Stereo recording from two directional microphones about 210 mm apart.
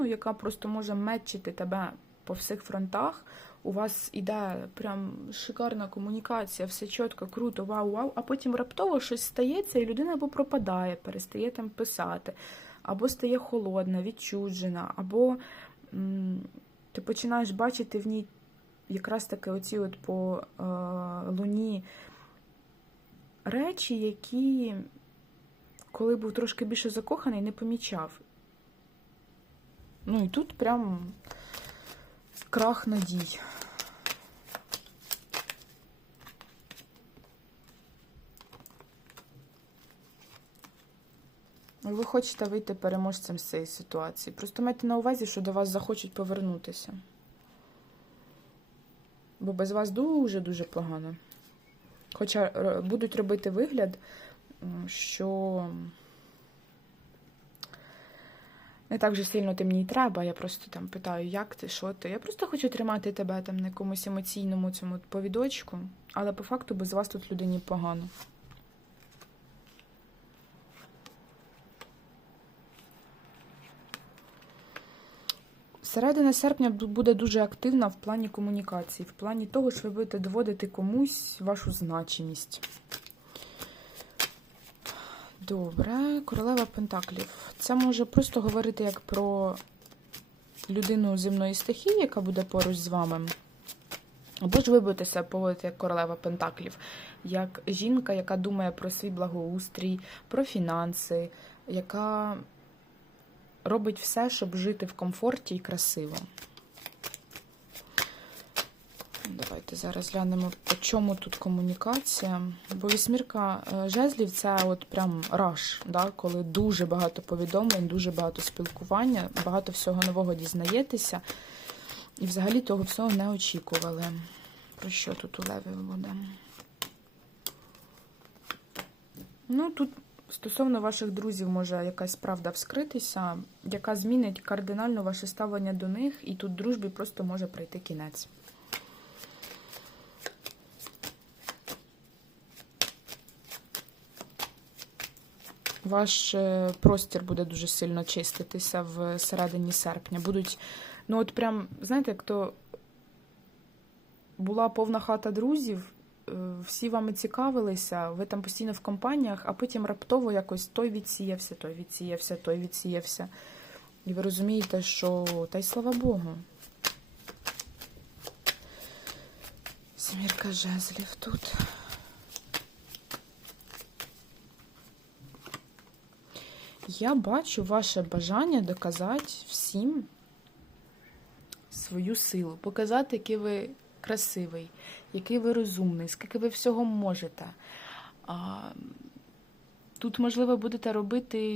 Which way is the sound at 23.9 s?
10° right (ahead or behind).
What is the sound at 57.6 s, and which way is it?
Speech, 15° right (ahead or behind).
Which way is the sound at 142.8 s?
15° right (ahead or behind).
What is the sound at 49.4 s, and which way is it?
Speech, 15° right (ahead or behind).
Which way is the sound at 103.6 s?
5° right (ahead or behind).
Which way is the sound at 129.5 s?
15° right (ahead or behind).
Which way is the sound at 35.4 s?
15° right (ahead or behind).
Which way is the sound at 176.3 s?
25° right (ahead or behind).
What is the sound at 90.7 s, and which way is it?
Speech, 20° right (ahead or behind).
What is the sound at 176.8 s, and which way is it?
Speech, 20° right (ahead or behind).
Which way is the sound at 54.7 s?
20° right (ahead or behind).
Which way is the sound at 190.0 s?
5° left (ahead or behind).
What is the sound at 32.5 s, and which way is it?
Shuffling cards, 15° right (ahead or behind).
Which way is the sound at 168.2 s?
15° right (ahead or behind).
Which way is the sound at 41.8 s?
15° right (ahead or behind).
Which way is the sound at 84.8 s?
20° right (ahead or behind).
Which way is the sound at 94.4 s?
20° right (ahead or behind).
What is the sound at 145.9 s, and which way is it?
Speech, 25° right (ahead or behind).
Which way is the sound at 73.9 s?
10° left (ahead or behind).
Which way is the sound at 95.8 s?
Centre (ahead or behind).